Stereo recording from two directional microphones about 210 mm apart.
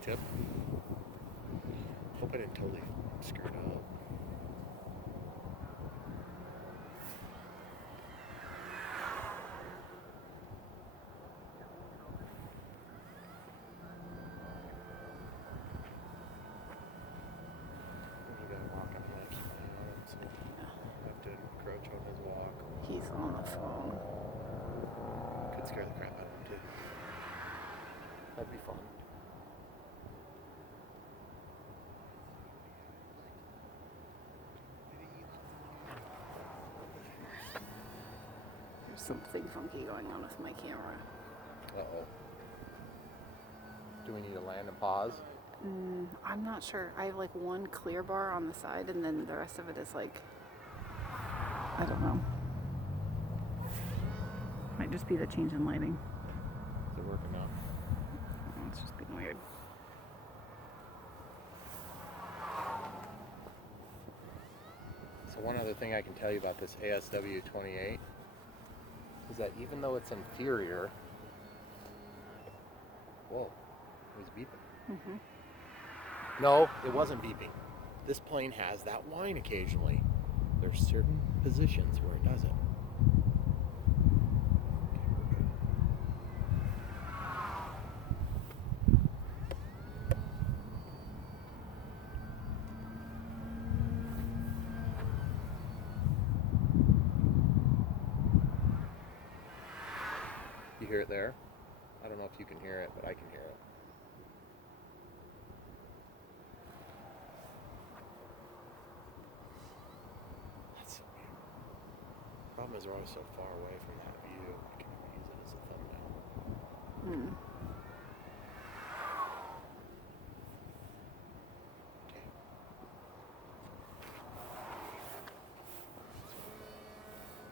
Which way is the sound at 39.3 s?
20° right (ahead or behind).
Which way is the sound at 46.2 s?
15° right (ahead or behind).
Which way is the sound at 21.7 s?
50° right (ahead or behind).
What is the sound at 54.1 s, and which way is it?
Vehicle, 5° left (ahead or behind).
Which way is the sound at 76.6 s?
Centre (ahead or behind).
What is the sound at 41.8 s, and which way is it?
Speech, 50° left (ahead or behind).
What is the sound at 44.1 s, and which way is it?
Speech, 25° left (ahead or behind).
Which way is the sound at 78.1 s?
30° right (ahead or behind).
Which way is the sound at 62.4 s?
Centre (ahead or behind).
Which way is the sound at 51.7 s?
20° right (ahead or behind).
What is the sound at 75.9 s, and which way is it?
Vehicle, 5° left (ahead or behind).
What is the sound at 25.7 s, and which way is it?
Speech, 50° right (ahead or behind).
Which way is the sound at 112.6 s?
40° right (ahead or behind).